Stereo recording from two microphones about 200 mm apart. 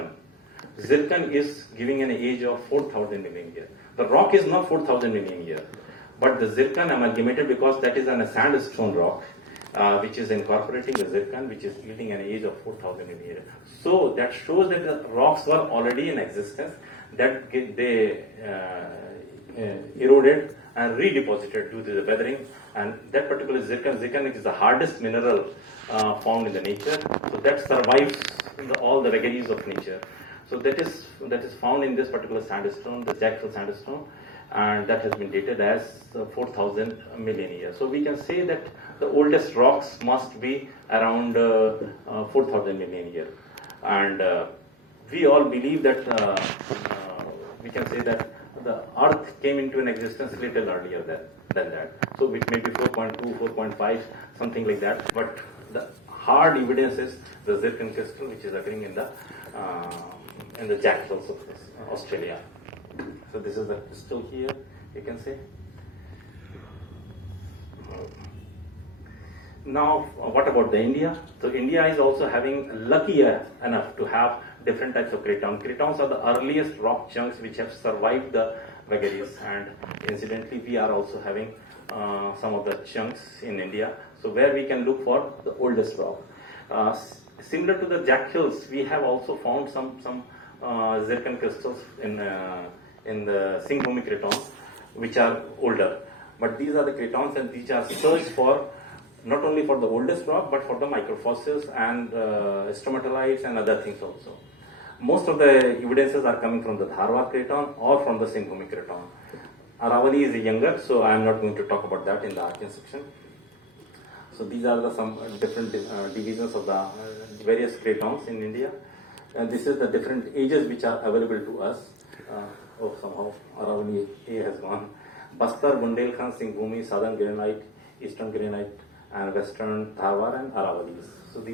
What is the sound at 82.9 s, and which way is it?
A man's voice, 50° left (ahead or behind).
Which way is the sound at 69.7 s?
60° left (ahead or behind).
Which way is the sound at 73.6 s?
60° left (ahead or behind).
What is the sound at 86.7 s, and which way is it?
A man's voice, 60° left (ahead or behind).